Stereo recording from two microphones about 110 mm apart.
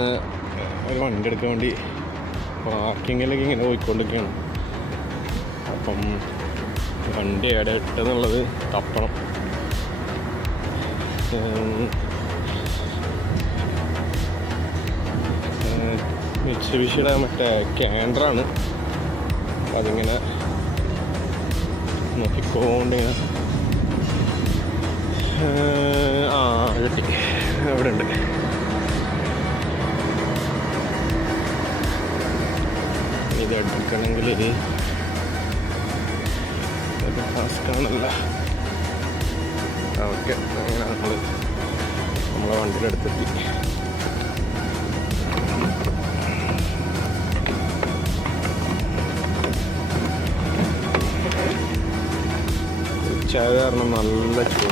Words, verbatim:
ഒരു വണ്ടി എടുക്കാൻ വേണ്ടി പാർക്കിങ്ങിലേക്ക് ഇങ്ങനെ പോയിക്കൊണ്ടിരിക്കുകയാണ്. അപ്പം വണ്ടി എവിടെ ഇട്ടെന്നുള്ളത് തപ്പണം. മിത്സുബിഷിയുടെ മറ്റേ ക്യാൻഡറാണ്. അപ്പം അതിങ്ങനെ നോക്കിക്കൊണ്ടിങ്ങനെ ആ കിട്ടി, അവിടെ ഉണ്ട്. ഇത് എടുക്കണമെങ്കിൽ ടാസ്ക്കാണല്ല. ഓക്കെ, അങ്ങനെ നമ്മൾ നമ്മളെ വണ്ടിയിലെടുത്തെത്തി. ഉച്ച കാരണം നല്ല ചൂട്.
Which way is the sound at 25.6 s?
85° left.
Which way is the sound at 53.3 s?
55° left (ahead or behind).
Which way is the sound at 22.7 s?
75° left (ahead or behind).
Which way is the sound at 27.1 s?
15° left (ahead or behind).